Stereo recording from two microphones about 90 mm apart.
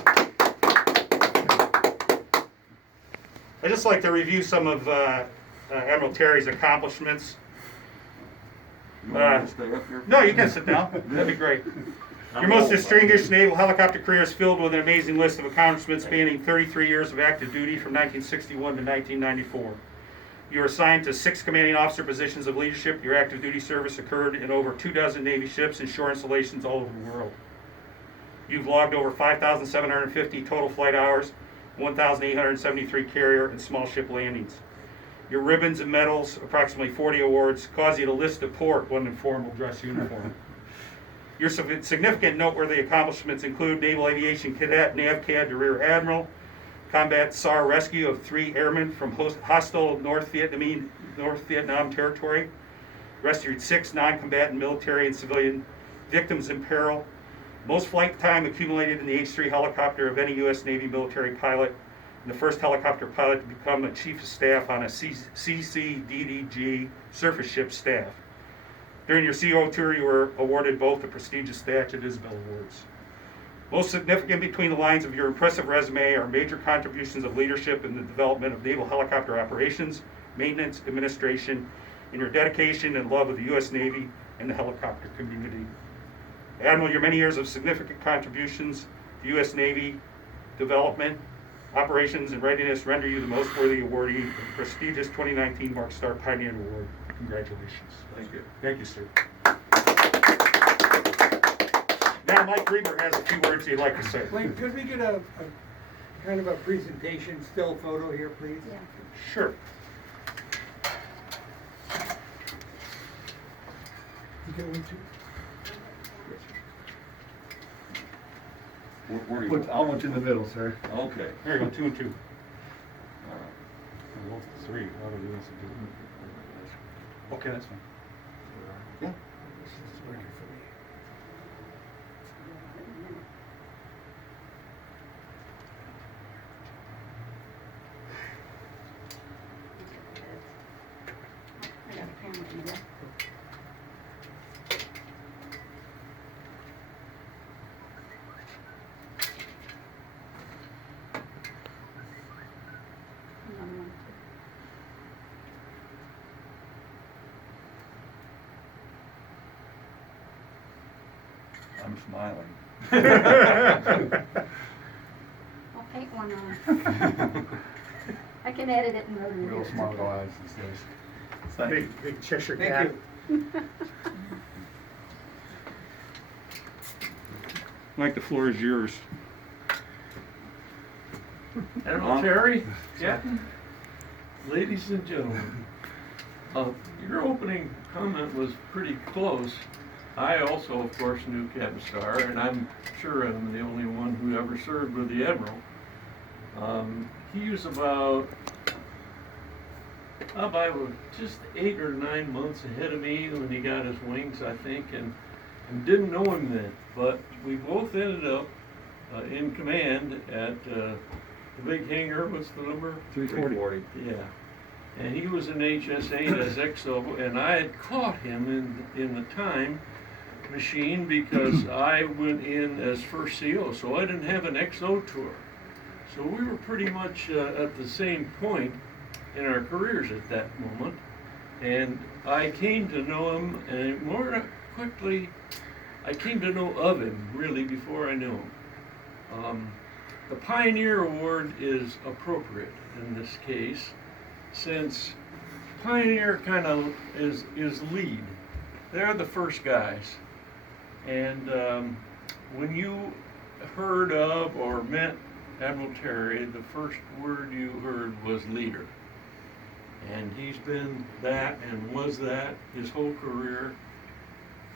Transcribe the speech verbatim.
I'd just like to review some of uh, uh, Admiral Terry's accomplishments. You want uh, me to stay up here? No, you can sit down. That'd be great. Your most distinguished naval helicopter career is filled with an amazing list of accomplishments spanning thirty-three years of active duty from nineteen sixty-one to nineteen ninety-four. You are assigned to six commanding officer positions of leadership. Your active duty service occurred in over two dozen Navy ships and shore installations all over the world. You've logged over five thousand seven hundred fifty total flight hours, one thousand eight hundred seventy-three carrier and small ship landings. Your ribbons and medals, approximately forty awards, cause you to list the port one in formal dress uniform. Your significant noteworthy accomplishments include Naval Aviation Cadet, NAVCAD to Rear Admiral, combat S A R rescue of three airmen from host, hostile North Vietnamese, North Vietnam territory, rescued six non-combatant military and civilian victims in peril, most flight time accumulated in the H three helicopter of any U S Navy military pilot, and the first helicopter pilot to become a chief of staff on a C C D D G surface ship staff. During your C O tour, you were awarded both the prestigious Thatch and Isabel Awards. Most significant between the lines of your impressive resume are major contributions of leadership in the development of naval helicopter operations, maintenance, administration, and your dedication and love of the U S Navy and the helicopter community. Admiral, your many years of significant contributions to U S Navy development, operations, and readiness render you the most worthy awardee of the prestigious twenty nineteen Mark Star Pioneer Award. Congratulations. Thank you. Thank you, sir. Now, Mike Reber has a few words he'd like to say. Wait, could we get a, a kind of a presentation still photo here, please? Yeah. Sure. You get one too? Where, where do you Put how much in the middle, sir? Okay. There you go, two and two. Uh, well, three. How do we want to do it? Okay, that's fine. Yeah. This is working for me. I got a camera in there. I'm smiling. I'll paint one on. I can edit it and load it. Real smart eyes these days. Big, big Cheshire cat. Mike, the floor is yours. Admiral Terry, Captain, ladies and gentlemen, uh, your opening comment was pretty close. I also, of course, knew Captain Starr, and I'm sure I'm the only one who ever served with the Admiral. Um, he was about, about just eight or nine months ahead of me when he got his wings, I think, and, and didn't know him then. But we both ended up uh, in command at uh, the big hangar. What's the number? three forty. Yeah. And he was in H S eight as X O, and I had caught him in in the time machine because I went in as first C O, so I didn't have an X O tour. So we were pretty much uh, at the same point in our careers at that moment, and I came to know him, and more quickly, I came to know of him really before I knew him. Um, the Pioneer Award is appropriate in this case, since Pioneer kind of is is lead. They're the first guys, and um, when you heard of or met Admiral Terry, the first word you heard was leader, and he's been that and was that his whole career.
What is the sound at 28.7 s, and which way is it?
Speech, 60° left (ahead or behind).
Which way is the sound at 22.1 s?
65° left (ahead or behind).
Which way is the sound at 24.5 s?
60° left (ahead or behind).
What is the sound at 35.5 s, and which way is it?
Speech, 60° left (ahead or behind).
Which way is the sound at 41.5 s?
60° left (ahead or behind).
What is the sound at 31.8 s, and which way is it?
Speech, 65° left (ahead or behind).